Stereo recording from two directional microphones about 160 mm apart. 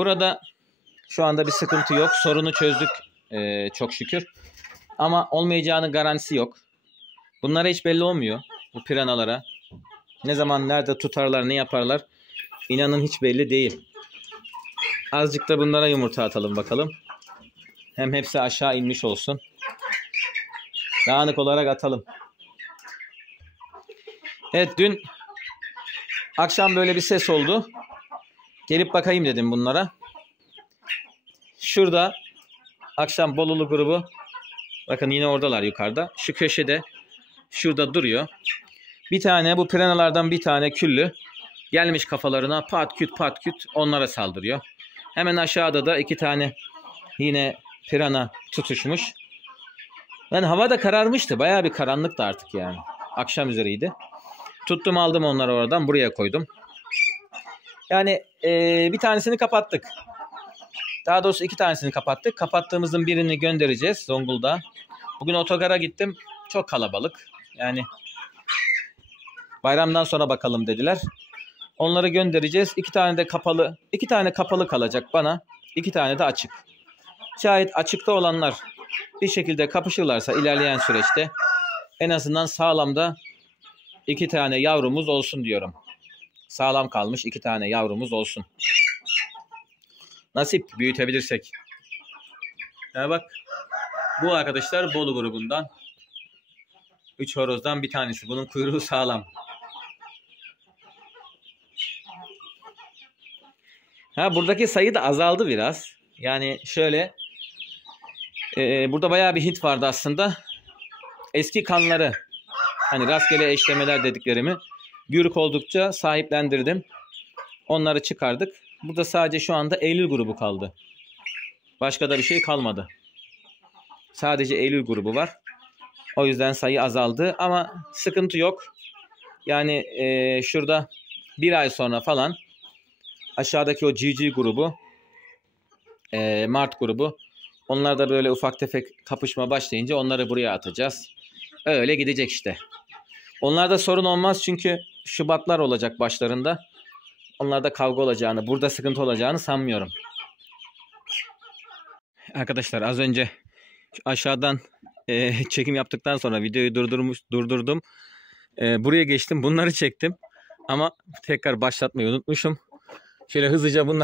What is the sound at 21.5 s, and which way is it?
Speech, 45° right (ahead or behind).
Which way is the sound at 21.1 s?
30° right (ahead or behind).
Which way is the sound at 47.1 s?
10° right (ahead or behind).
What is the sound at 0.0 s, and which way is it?
Chicken, 10° right (ahead or behind).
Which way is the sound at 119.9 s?
5° left (ahead or behind).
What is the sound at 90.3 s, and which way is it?
Speech, 15° right (ahead or behind).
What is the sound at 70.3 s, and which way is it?
Speech, 15° right (ahead or behind).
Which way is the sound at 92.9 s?
5° right (ahead or behind).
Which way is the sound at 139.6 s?
5° right (ahead or behind).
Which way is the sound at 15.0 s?
20° right (ahead or behind).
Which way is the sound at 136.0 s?
10° right (ahead or behind).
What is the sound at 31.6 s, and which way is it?
Speech, 10° right (ahead or behind).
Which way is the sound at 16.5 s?
20° right (ahead or behind).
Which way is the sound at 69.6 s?
15° right (ahead or behind).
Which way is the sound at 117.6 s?
5° right (ahead or behind).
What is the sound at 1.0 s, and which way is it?
Chicken, 25° right (ahead or behind).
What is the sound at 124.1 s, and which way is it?
A man's voice, 20° right (ahead or behind).